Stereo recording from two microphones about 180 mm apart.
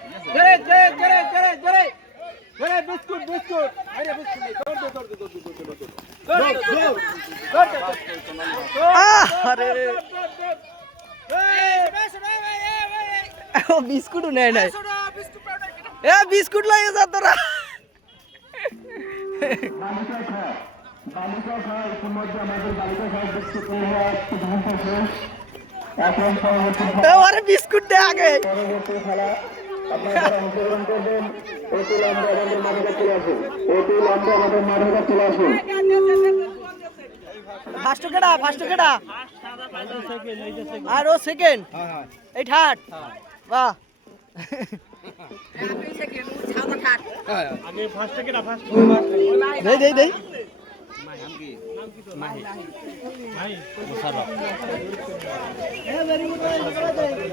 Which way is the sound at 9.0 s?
20° left (ahead or behind).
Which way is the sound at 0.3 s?
55° right (ahead or behind).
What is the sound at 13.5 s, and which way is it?
Speech, 10° right (ahead or behind).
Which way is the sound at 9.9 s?
50° right (ahead or behind).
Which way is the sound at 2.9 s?
35° right (ahead or behind).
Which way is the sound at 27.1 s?
10° right (ahead or behind).